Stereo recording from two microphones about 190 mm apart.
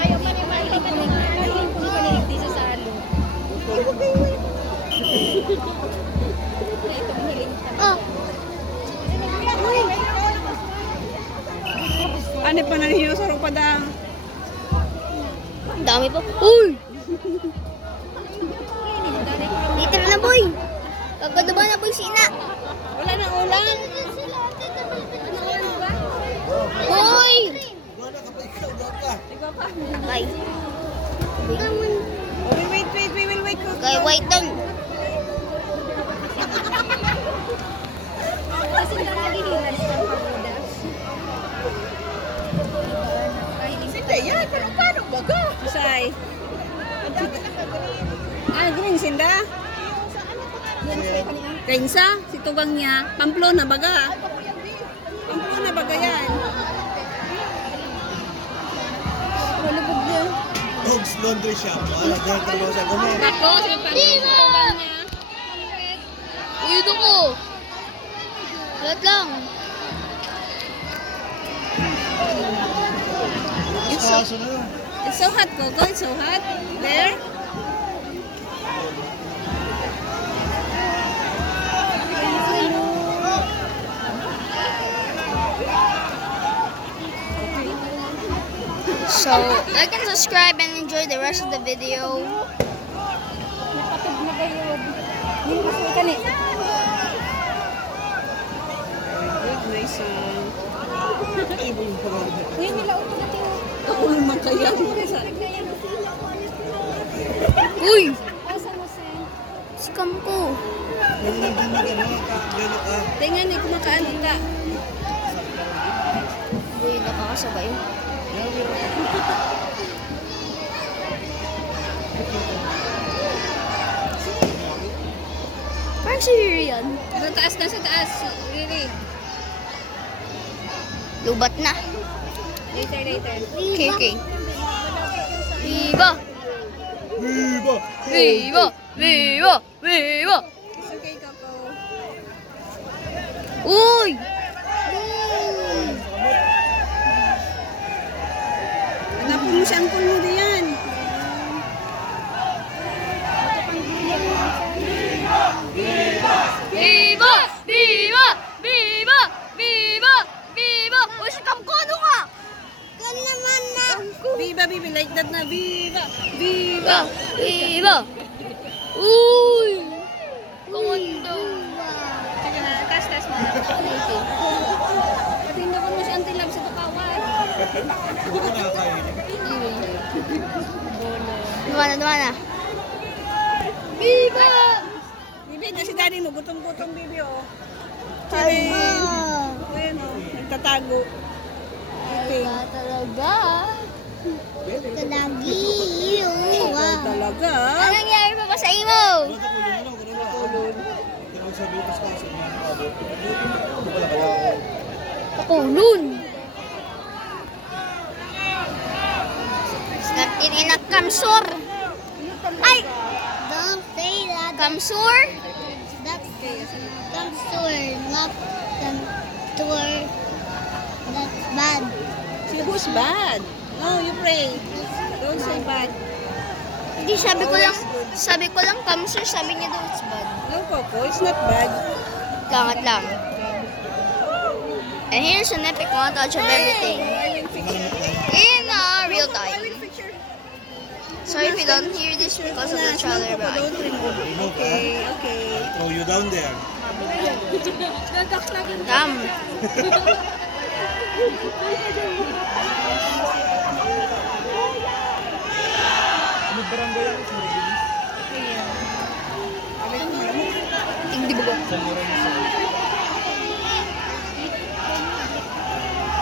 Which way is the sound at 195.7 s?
30° left (ahead or behind).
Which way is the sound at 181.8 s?
5° right (ahead or behind).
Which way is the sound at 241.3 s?
5° right (ahead or behind).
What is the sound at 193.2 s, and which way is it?
A child's voice, 25° left (ahead or behind).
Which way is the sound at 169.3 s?
25° right (ahead or behind).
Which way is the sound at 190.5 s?
45° left (ahead or behind).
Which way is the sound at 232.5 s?
5° left (ahead or behind).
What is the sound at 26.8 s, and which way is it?
Children playing, 30° right (ahead or behind).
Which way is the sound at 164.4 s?
55° left (ahead or behind).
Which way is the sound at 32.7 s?
35° left (ahead or behind).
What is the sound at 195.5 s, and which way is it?
Speech, 5° left (ahead or behind).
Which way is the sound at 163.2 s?
15° left (ahead or behind).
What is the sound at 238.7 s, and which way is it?
Children playing, centre (ahead or behind).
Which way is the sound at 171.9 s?
10° left (ahead or behind).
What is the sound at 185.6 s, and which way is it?
A woman's voice, 45° left (ahead or behind).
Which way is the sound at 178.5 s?
65° left (ahead or behind).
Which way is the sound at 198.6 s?
5° left (ahead or behind).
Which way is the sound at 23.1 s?
35° left (ahead or behind).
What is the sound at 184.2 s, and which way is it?
A child's voice, 45° right (ahead or behind).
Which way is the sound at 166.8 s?
5° right (ahead or behind).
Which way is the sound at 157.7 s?
Centre (ahead or behind).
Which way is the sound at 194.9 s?
30° left (ahead or behind).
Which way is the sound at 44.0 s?
60° right (ahead or behind).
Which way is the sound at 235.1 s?
Centre (ahead or behind).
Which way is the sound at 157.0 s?
Centre (ahead or behind).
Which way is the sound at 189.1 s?
15° left (ahead or behind).